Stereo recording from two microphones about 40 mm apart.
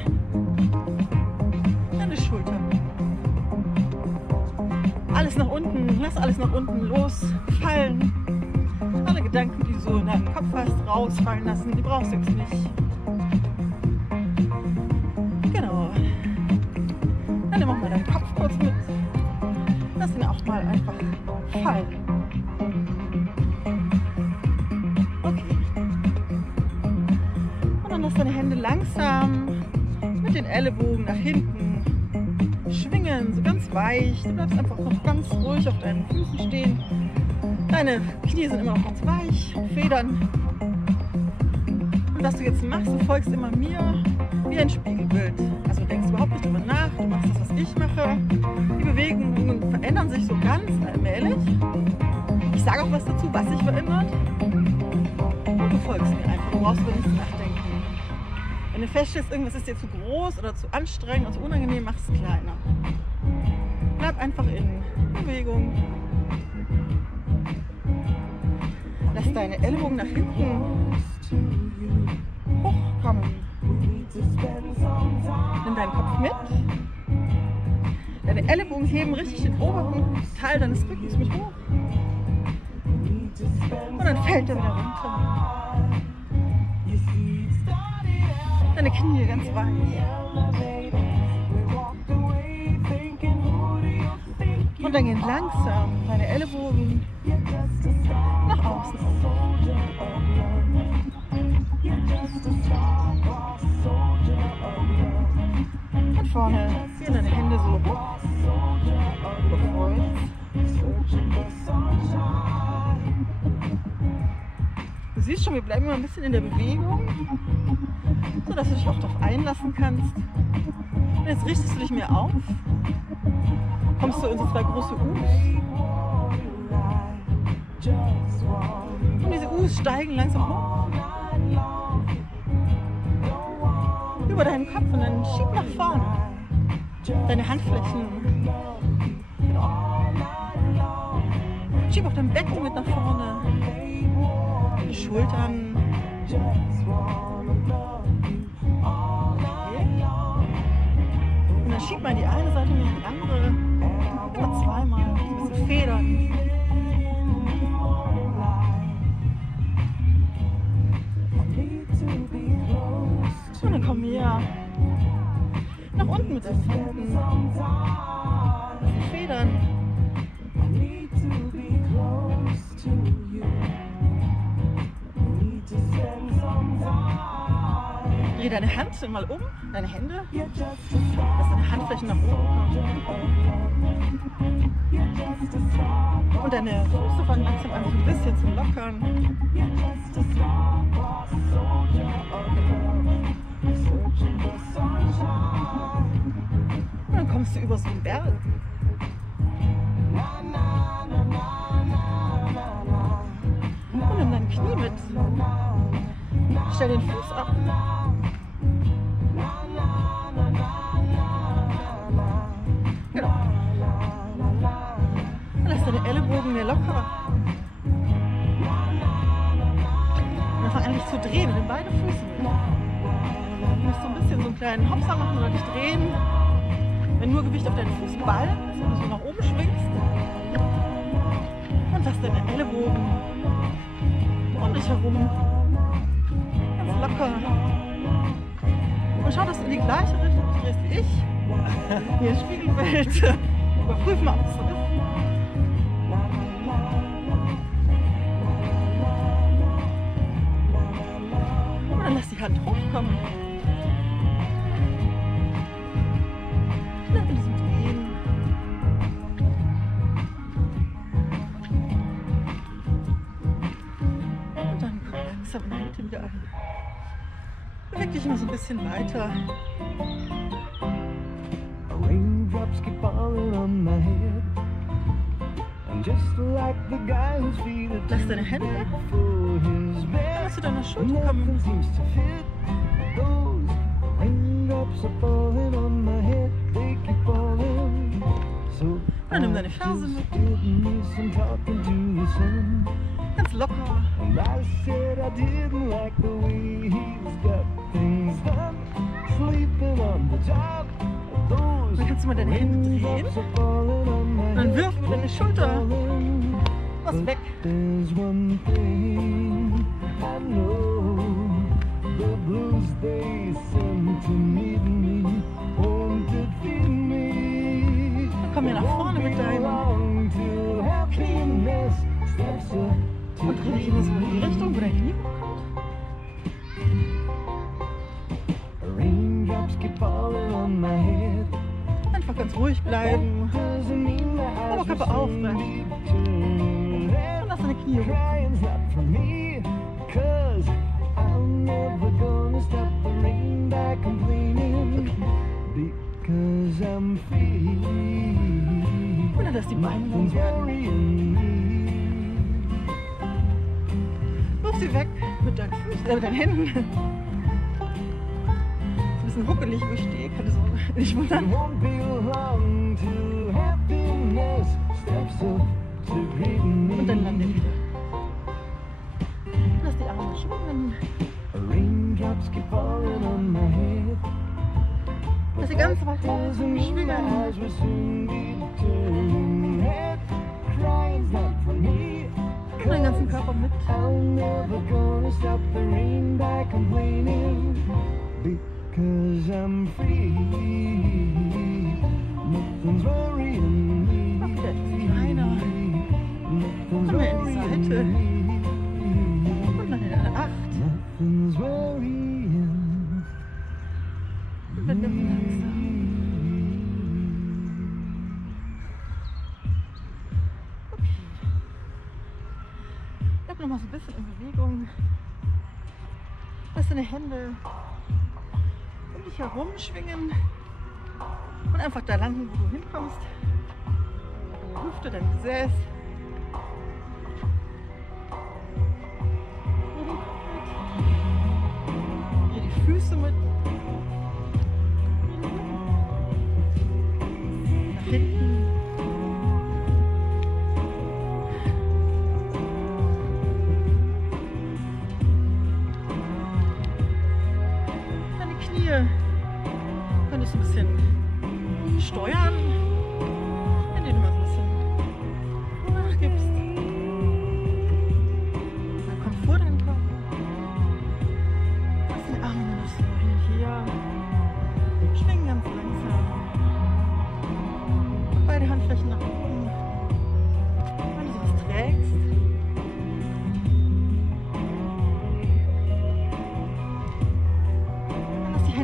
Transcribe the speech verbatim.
Deine Schulter. Alles nach unten, lass alles nach unten losfallen. Alle Gedanken, die du so in deinem Kopf hast, rausfallen lassen, die brauchst du jetzt nicht. Genau. Dann nimm auch mal deinen Kopf kurz mit. Lass ihn auch mal einfach fallen. Okay. Und dann lass deine Hände langsam mit den Ellenbogen nach hinten schwingen, so ganz weich. Du bleibst einfach noch ganz ruhig auf deinen Füßen stehen. Deine Knie sind immer noch ganz weich, federn. Und was du jetzt machst, du folgst immer mir wie ein Spiegelbild. Also denkst überhaupt nicht drüber nach, du machst das, was ich mache. Die Bewegungen verändern sich so ganz allmählich. Ich sage auch was dazu, was sich verändert. Und du folgst mir einfach, du brauchst über nichts nachdenken. Wenn du feststellst, irgendwas ist dir zu groß oder zu anstrengend oder zu unangenehm, mach es kleiner. Bleib einfach in Bewegung. Lass deine Ellbogen nach hinten hochkommen. Nimm deinen Kopf mit. Deine Ellenbogen heben richtig den oberen Teil deines Rückens mit hoch. Und dann fällt er wieder runter. Deine Knie ganz weich. Und dann gehen langsam deine Ellenbogen nach außen. Und vorne gehen deine Hände so hoch. Du siehst schon, wir bleiben immer ein bisschen in der Bewegung, sodass du dich auch darauf einlassen kannst. Und jetzt richtest du dich mehr auf. Kommst du in so zwei große U's. Und diese U's steigen langsam hoch. Über deinen Kopf und dann schieb nach vorne. Deine Handflächen. Genau. Schieb auch dein Becken mit nach vorne. Die Schultern. Okay. Und dann schieb mal die eine Seite mit die andere. Immer zweimal. Ein bisschen federn. Und dann komm hier nach unten mit den Händen. Federn. Dreh deine Hand mal um, deine Hände. Lass deine Handflächen nach oben kommen. Und deine Füße fangen langsam an, sich ein bisschen zu lockern. Und dann kommst du über so einen Berg. Und nimm dein Knie mit. Stell den Fuß ab. Genau. Und lass deine Ellenbogen mehr locker. Und dann fang an, dich zu drehen in beide Füße mit. Du musst so ein bisschen so einen kleinen Hopser machen oder dich drehen. Wenn nur Gewicht auf deinen Fuß ballt, wenn du so nach oben schwingst. Und lass deine Ellenbogen um dich herum ganz locker. Und schau, dass du in die gleiche Richtung drehst wie ich. Hier Spiegelbild. Überprüf mal, ob es so ist. Dann lass die Hand hochkommen. Schnell in diesem Drehen. Und dann komm langsam in die Mitte wieder ein. Beweg dich immer so ein bisschen weiter. Raindrops keep falling on my head. I'm just like the guy whose feet are lass deine Hände einmal zu deiner Schulter kommen. Dann nimm deine Ferse mit. Ganz locker. Dann kannst du mal deine Hände drehen. Und dann wirf über deine Schulter was weg. Dann komm hier nach vorne mit deinen Knien. Und dreh dich immer so in die Richtung, wo dein Knie kommt. Einfach ganz ruhig bleiben. Oberkörper aufrecht. Und lass deine Knie hoch. Und dann lass die Beine lang werden. Wirf sie weg mit deinen Füßen, äh, mit deinen Händen. Ist ein bisschen huckelig, wo ich stehe, keine Sorge. Nicht wundern. Und dann lande wieder. Lass die Arme schwingen. Lass sie ganz weit hoch schwingen. Und den ganzen Körper mit. Mach wieder kleiner. Komm mehr in die Seite. Und dann in eine Acht. Und dann nimm langsam. Okay. Bleib noch mal so ein bisschen in Bewegung. Lass deine Hände um dich herum schwingen. Und einfach da landen, wo du hinkommst. Deine Hüfte, dein Gesäß. Hier die Füße mit. Nach hinten. Deine Knie könntest du ein bisschen steuern, indem du mal so ein bisschen nachgibst. Dann kommt vor deinen Körper. Lass die Arme noch so hin und her. Schwingen ganz langsam. Beide Handflächen nach oben. Wenn du sowas trägst.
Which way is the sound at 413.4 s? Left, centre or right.
Right.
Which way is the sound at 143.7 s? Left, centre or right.
Right.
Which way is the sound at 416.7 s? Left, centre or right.
Right.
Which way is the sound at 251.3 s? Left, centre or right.
Right.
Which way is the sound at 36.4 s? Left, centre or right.
Right.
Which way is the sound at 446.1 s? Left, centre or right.
Right.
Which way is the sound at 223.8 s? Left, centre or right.
Right.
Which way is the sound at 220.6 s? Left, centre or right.
Right.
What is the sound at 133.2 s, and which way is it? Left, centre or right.
Music, right.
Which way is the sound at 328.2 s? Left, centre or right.
Right.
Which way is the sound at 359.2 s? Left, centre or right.
Right.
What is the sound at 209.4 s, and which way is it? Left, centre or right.
Music, right.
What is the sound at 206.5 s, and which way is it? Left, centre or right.
Speech, right.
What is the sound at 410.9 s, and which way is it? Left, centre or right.
Music, right.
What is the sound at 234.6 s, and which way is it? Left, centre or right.
Music, right.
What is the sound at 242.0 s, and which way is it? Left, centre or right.
Speech, right.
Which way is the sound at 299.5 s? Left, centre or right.
Right.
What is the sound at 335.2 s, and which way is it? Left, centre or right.
Music, right.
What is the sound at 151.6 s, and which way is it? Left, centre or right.
Music, right.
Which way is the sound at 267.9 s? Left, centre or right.
Right.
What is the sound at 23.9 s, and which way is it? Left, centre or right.
Music, right.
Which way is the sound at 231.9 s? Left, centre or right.
Right.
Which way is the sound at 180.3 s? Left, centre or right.
Right.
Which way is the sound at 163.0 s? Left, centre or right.
Right.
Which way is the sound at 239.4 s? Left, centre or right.
Right.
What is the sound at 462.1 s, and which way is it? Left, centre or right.
Music, centre.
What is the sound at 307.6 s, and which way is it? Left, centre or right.
Music, right.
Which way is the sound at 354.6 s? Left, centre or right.
Right.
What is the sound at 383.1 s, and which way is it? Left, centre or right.
Music, right.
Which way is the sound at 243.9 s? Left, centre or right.
Right.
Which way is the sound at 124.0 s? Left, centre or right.
Right.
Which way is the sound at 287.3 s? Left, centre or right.
Right.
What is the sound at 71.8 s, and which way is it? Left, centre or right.
Music, right.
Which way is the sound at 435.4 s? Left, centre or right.
Right.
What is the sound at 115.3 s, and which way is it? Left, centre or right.
Speech, right.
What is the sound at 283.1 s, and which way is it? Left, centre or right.
Music, right.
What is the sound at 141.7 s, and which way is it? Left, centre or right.
Speech, right.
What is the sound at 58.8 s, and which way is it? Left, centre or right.
Speech, right.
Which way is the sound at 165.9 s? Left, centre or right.
Right.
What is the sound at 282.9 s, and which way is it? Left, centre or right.
Music, right.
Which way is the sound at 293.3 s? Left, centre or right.
Right.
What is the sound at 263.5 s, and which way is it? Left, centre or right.
Music, right.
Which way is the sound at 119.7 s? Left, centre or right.
Right.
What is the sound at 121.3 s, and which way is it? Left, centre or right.
Speech, right.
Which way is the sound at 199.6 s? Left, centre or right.
Right.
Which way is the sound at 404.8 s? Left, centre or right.
Right.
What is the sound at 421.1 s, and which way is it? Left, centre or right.
Music, right.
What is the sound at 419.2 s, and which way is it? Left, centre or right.
Speech, right.